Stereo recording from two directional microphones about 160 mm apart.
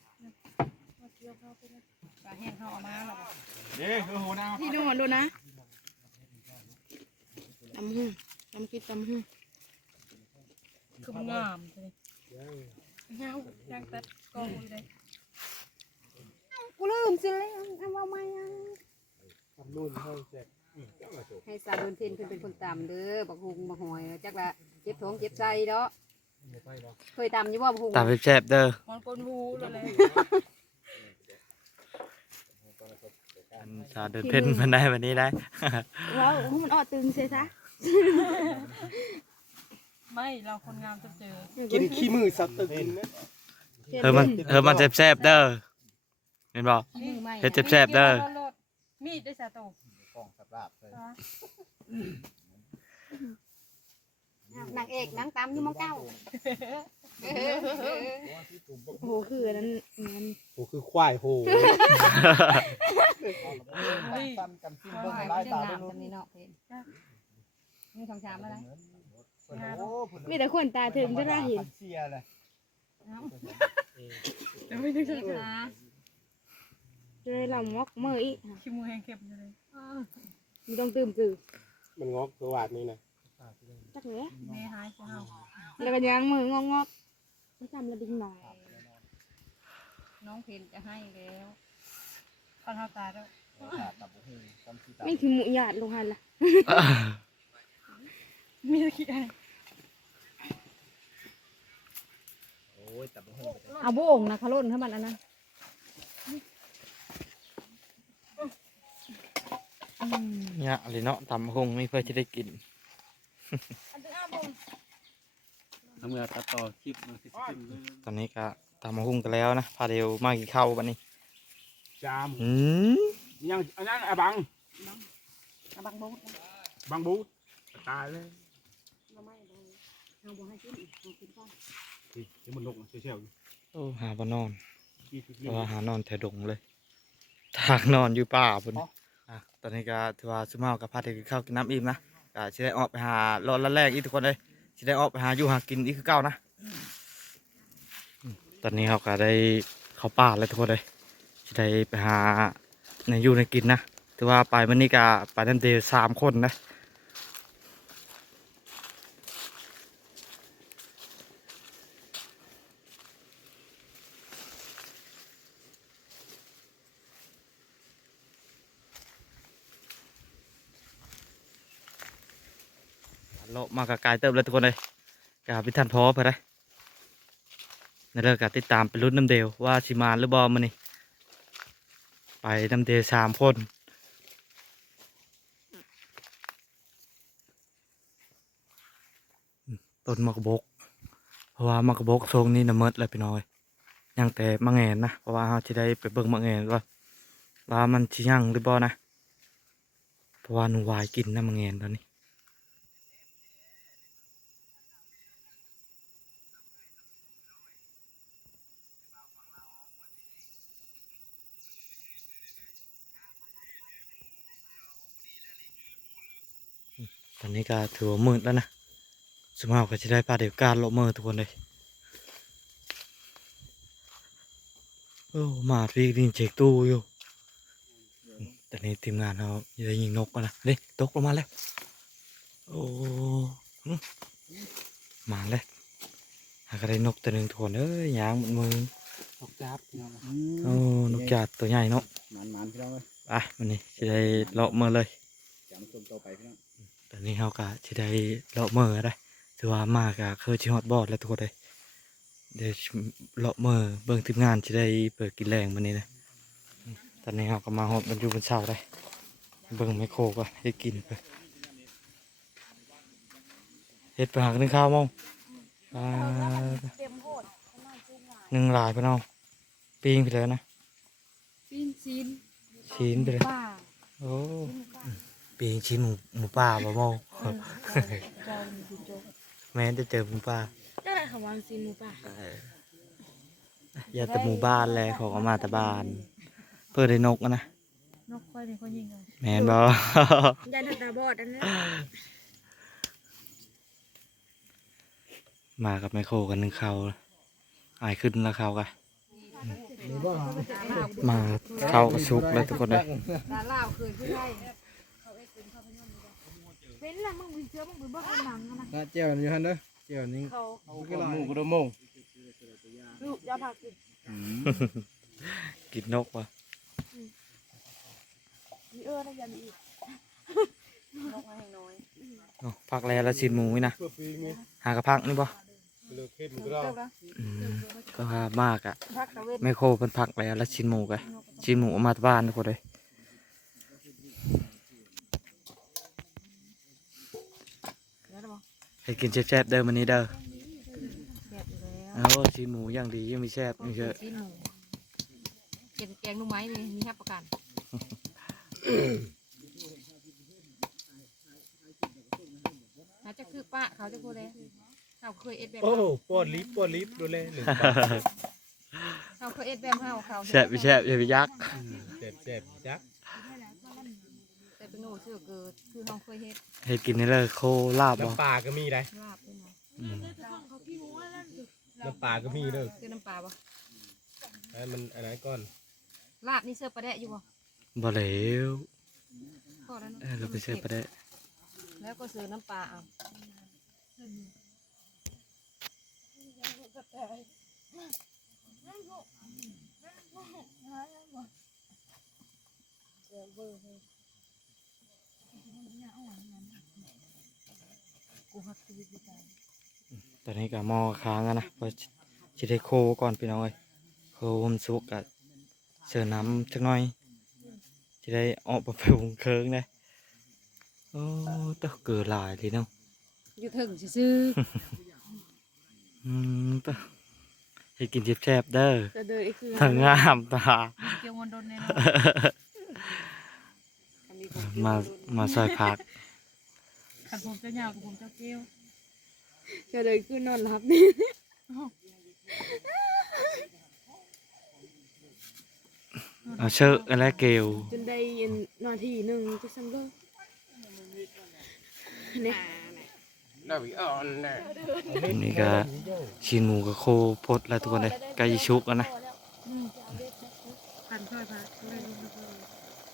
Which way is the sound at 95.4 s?
50° left (ahead or behind).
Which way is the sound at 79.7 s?
5° left (ahead or behind).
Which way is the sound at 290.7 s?
90° right.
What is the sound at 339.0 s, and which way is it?
Speech, 20° right (ahead or behind).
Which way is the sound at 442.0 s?
90° right.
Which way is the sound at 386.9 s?
5° right (ahead or behind).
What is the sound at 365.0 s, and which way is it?
Speech, 15° right (ahead or behind).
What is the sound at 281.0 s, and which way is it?
Speech, 90° right.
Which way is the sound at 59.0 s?
45° left (ahead or behind).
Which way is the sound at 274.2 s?
10° right (ahead or behind).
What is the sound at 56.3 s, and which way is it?
Speech, 30° right (ahead or behind).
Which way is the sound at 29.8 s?
15° left (ahead or behind).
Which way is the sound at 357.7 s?
15° right (ahead or behind).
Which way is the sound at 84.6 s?
10° right (ahead or behind).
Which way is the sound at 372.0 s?
90° right.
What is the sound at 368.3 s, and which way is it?
Speech, 90° right.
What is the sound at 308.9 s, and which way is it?
Speech, 90° right.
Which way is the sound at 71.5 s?
Centre (ahead or behind).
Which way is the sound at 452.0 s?
30° right (ahead or behind).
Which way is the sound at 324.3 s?
30° right (ahead or behind).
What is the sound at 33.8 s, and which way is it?
Speech, 10° right (ahead or behind).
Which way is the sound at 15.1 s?
25° right (ahead or behind).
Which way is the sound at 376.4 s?
30° right (ahead or behind).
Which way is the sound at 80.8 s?
40° left (ahead or behind).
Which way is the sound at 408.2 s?
10° right (ahead or behind).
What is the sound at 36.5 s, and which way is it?
Speech, 45° left (ahead or behind).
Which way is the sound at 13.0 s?
Centre (ahead or behind).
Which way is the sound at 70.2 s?
50° left (ahead or behind).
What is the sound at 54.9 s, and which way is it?
Speech, 5° right (ahead or behind).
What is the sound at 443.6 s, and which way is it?
Speech, 10° left (ahead or behind).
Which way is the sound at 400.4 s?
5° right (ahead or behind).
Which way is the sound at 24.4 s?
40° left (ahead or behind).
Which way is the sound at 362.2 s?
90° right.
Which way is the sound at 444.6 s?
55° right (ahead or behind).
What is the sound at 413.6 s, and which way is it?
Speech, 90° right.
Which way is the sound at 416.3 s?
5° right (ahead or behind).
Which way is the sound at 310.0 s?
90° right.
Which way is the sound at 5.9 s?
70° right (ahead or behind).